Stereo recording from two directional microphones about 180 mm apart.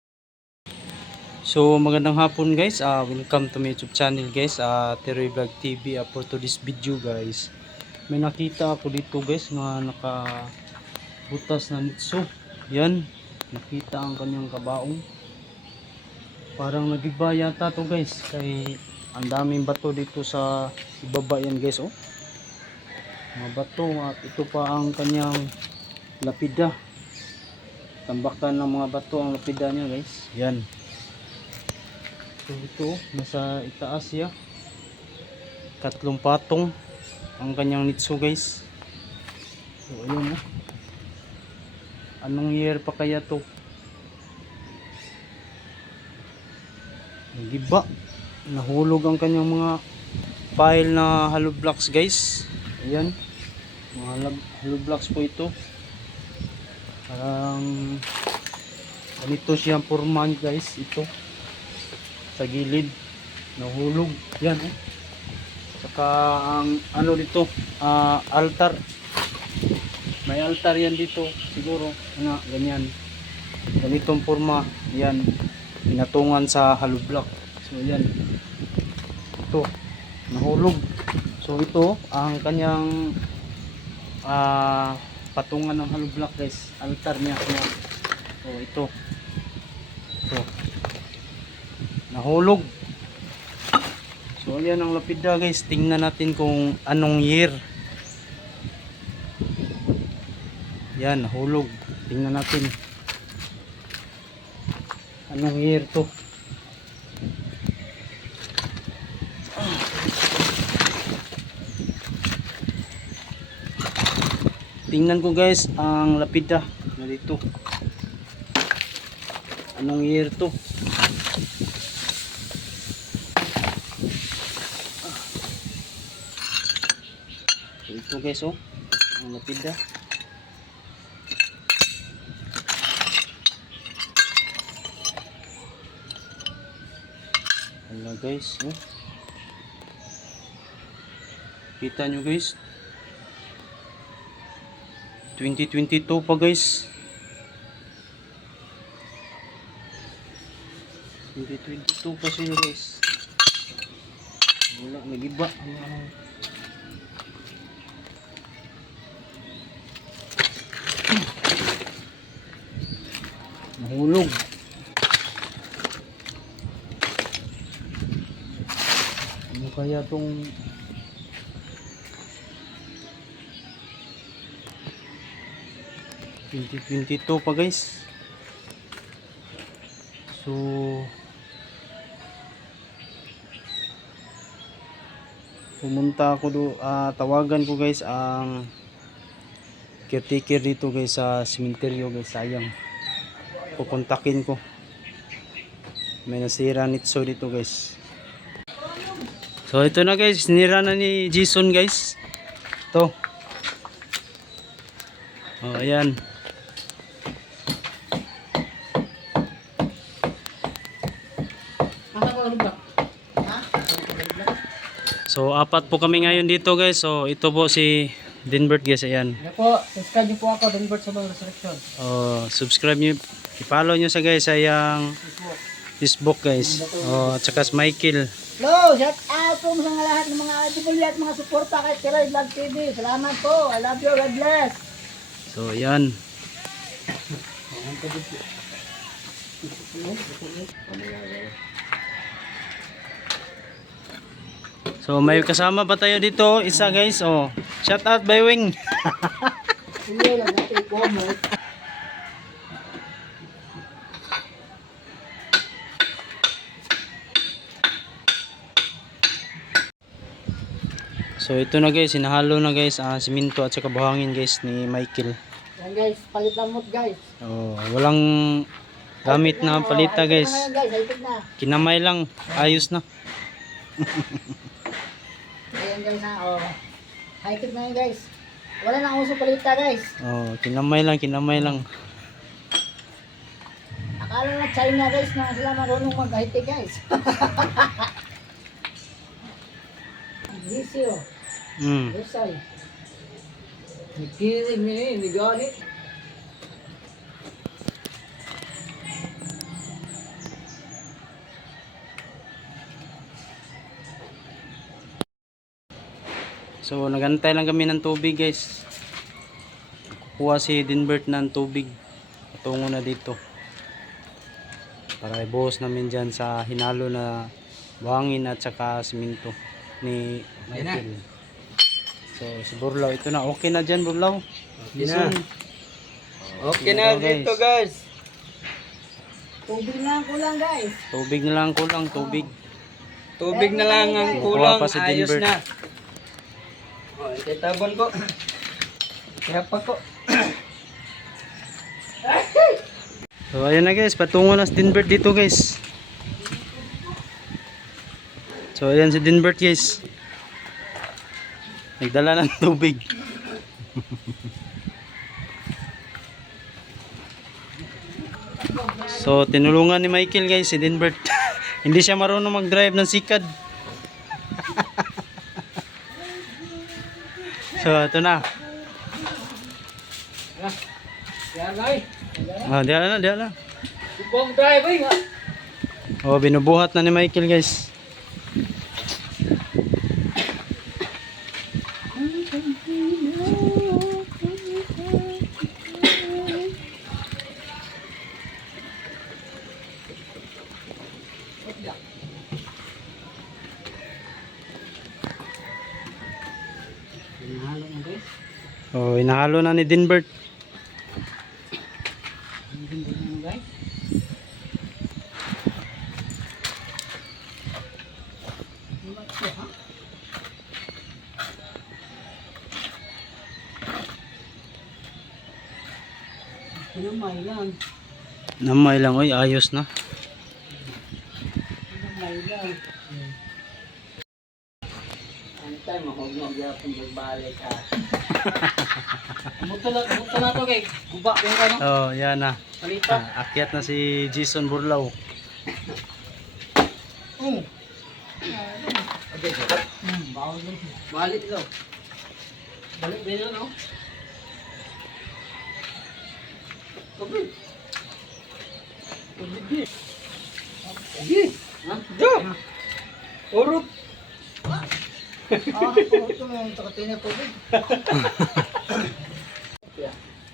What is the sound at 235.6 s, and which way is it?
Speech, 5° left (ahead or behind).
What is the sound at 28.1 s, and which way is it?
Speech, 15° left (ahead or behind).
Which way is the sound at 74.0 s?
15° left (ahead or behind).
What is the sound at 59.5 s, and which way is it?
A man's voice, 10° left (ahead or behind).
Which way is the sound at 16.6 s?
15° left (ahead or behind).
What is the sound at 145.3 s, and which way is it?
A man's voice, 10° left (ahead or behind).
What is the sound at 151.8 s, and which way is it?
Clink, centre (ahead or behind).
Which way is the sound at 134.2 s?
10° right (ahead or behind).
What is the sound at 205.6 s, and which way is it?
Speech, 5° left (ahead or behind).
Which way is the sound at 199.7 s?
5° left (ahead or behind).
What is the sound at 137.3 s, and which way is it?
Cutlery, 10° right (ahead or behind).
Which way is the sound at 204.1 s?
Centre (ahead or behind).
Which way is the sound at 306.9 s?
5° left (ahead or behind).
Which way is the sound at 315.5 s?
15° left (ahead or behind).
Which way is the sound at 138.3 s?
Centre (ahead or behind).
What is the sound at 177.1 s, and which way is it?
Speech, 15° left (ahead or behind).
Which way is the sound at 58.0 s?
10° left (ahead or behind).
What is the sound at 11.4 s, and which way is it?
A man's voice, 10° left (ahead or behind).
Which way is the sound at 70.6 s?
20° left (ahead or behind).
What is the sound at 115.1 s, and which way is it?
Speech, 10° left (ahead or behind).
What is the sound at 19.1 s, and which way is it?
A man's voice, 15° left (ahead or behind).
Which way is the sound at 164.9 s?
20° right (ahead or behind).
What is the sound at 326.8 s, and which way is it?
Speech, 5° right (ahead or behind).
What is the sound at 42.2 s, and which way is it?
Speech, 20° left (ahead or behind).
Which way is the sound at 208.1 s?
30° right (ahead or behind).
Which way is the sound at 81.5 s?
25° left (ahead or behind).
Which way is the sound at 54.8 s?
15° left (ahead or behind).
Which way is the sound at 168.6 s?
10° left (ahead or behind).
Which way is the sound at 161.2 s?
5° right (ahead or behind).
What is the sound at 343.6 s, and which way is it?
Speech, 10° right (ahead or behind).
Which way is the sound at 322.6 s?
15° left (ahead or behind).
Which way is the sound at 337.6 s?
10° left (ahead or behind).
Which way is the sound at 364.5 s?
Centre (ahead or behind).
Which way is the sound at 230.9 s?
35° right (ahead or behind).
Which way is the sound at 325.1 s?
10° right (ahead or behind).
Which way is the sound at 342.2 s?
30° left (ahead or behind).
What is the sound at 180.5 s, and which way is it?
Speech, 25° left (ahead or behind).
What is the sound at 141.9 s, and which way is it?
Speech, 5° left (ahead or behind).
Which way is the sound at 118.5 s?
30° right (ahead or behind).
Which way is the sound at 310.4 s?
10° left (ahead or behind).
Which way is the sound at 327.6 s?
10° right (ahead or behind).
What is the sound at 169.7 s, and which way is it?
Speech, 25° left (ahead or behind).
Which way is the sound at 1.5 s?
Centre (ahead or behind).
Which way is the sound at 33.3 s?
15° left (ahead or behind).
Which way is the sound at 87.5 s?
15° right (ahead or behind).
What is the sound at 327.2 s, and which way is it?
Speech, 15° left (ahead or behind).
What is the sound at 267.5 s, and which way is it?
Speech, 15° left (ahead or behind).